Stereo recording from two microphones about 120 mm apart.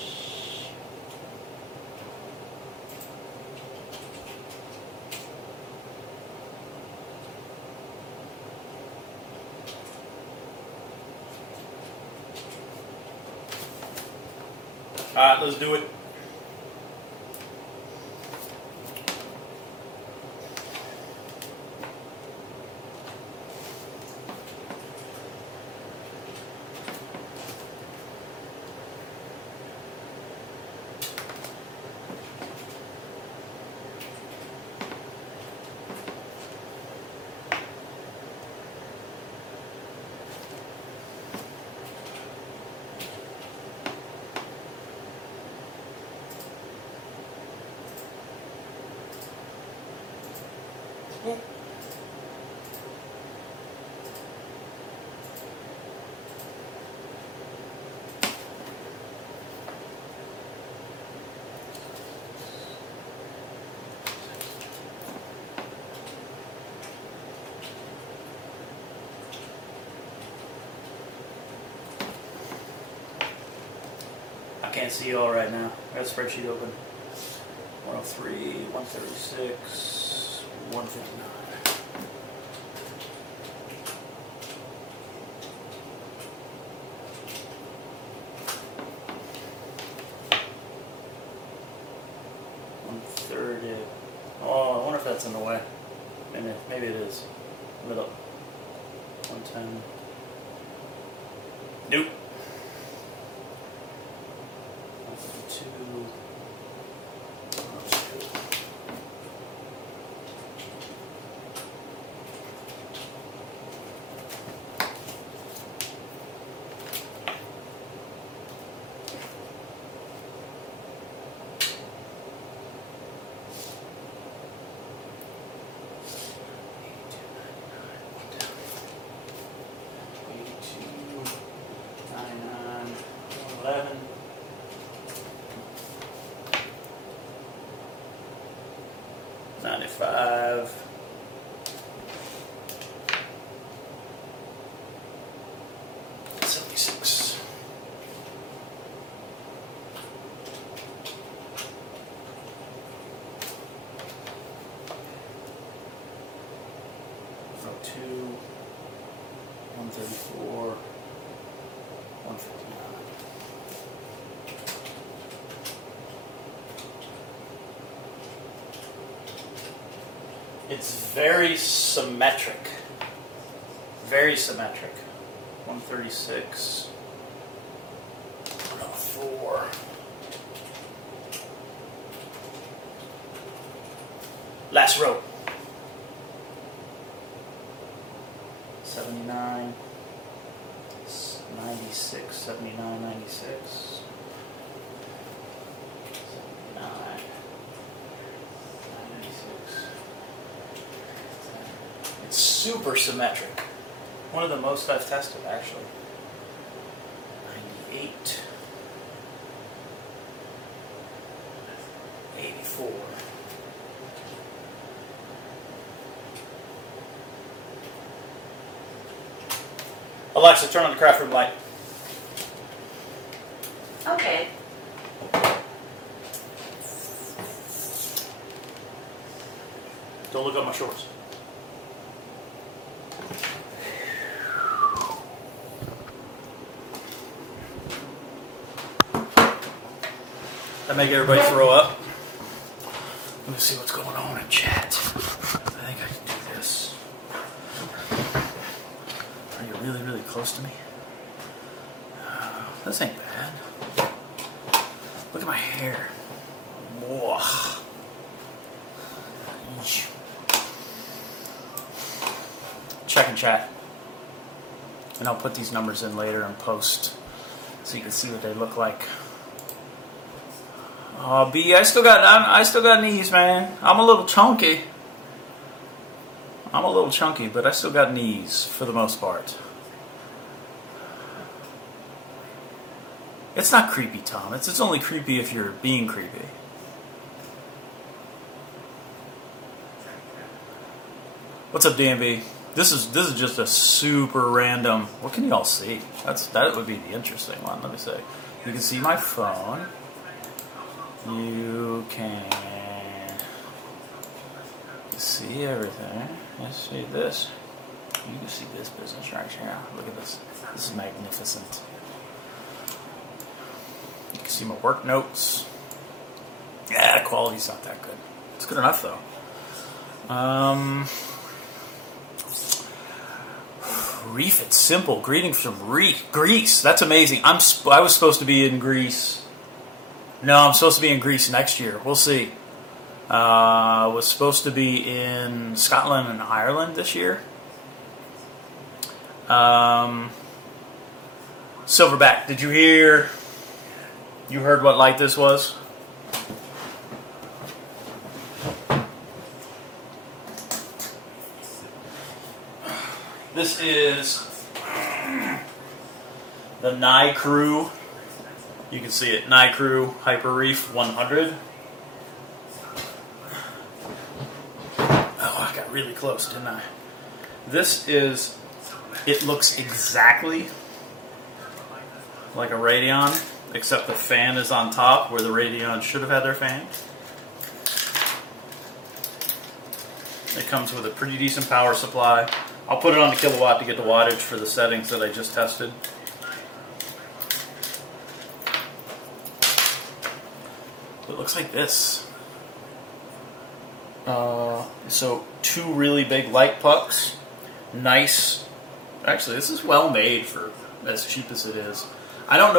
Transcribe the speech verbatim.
All right, let's do it. I can't see y'all right now. I got a spreadsheet open. one oh three, one thirty-six, one fifty-nine. one thirty. Oh, I wonder if that's in the way. Maybe, maybe it is. Middle. one ten. Nope. eleven. ninety-five. seventy-six. one oh two. one thirty-four. one fifty-nine. It's very symmetric. Very symmetric. one thirty-six. one oh four. Last row. seventy-nine. ninety-six. seventy-nine, ninety-six. seventy-nine. ninety-six. It's super symmetric. One of the most I've tested, actually. ninety-eight. eighty-four. Alexa, turn on the craft room light. Okay. Don't look up my shorts. That make everybody throw up? Let me see what's going on in chat. I think I can do this. Are you really, really close to me? Uh, this ain't bad. Look at my hair. Whoa. Check and chat. And I'll put these numbers in later and post so you can see what they look like. Oh, B, I still got I still got knees, man. I'm a little chunky. I'm a little chunky, but I still got knees for the most part. It's not creepy, Tom. It's it's only creepy if you're being creepy. What's up, D M V? This is this is just a super random. What can y'all see? That's that would be the interesting one. Let me see. You can see my phone. You can see everything. Let's see this. You can see this business right here. Look at this. This is magnificent. You can see my work notes. Yeah, the quality's not that good. It's good enough though. Um, Reef It Simple. Greetings from Greece. That's amazing. I'm. Sp- I was supposed to be in Greece. No, I'm supposed to be in Greece next year. We'll see. I uh, was supposed to be in Scotland and Ireland this year. Um, Silverback, did you hear? You heard what light this was? This is the Nycrew. You can see it, Nycrew Hyper Reef one hundred. Oh, I got really close, didn't I? This is, it looks exactly like a Radion, except the fan is on top where the Radion should have had their fan. It comes with a pretty decent power supply. I'll put it on the kilowatt to get the wattage for the settings that I just tested. It looks like this. Uh, so two really big light pucks. Nice. Actually, this is well made for as cheap as it is. I don't know.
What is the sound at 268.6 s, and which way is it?
Speech, 25° left (ahead or behind).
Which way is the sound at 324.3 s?
25° left (ahead or behind).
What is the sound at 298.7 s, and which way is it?
A man's voice, 25° left (ahead or behind).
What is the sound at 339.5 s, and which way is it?
Speech, 25° left (ahead or behind).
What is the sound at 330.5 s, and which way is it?
Speech, 20° left (ahead or behind).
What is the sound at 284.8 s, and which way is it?
A man's voice, 25° left (ahead or behind).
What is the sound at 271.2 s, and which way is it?
Speech, 25° left (ahead or behind).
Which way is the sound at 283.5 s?
25° left (ahead or behind).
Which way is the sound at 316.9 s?
25° left (ahead or behind).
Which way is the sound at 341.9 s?
25° left (ahead or behind).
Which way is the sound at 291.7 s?
25° left (ahead or behind).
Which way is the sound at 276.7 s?
25° left (ahead or behind).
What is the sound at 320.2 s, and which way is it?
Speech, 25° left (ahead or behind).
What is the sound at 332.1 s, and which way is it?
Speech, 25° left (ahead or behind).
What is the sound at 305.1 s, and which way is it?
A man's voice, 25° left (ahead or behind).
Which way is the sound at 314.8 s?
25° left (ahead or behind).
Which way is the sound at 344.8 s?
25° left (ahead or behind).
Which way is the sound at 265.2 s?
25° left (ahead or behind).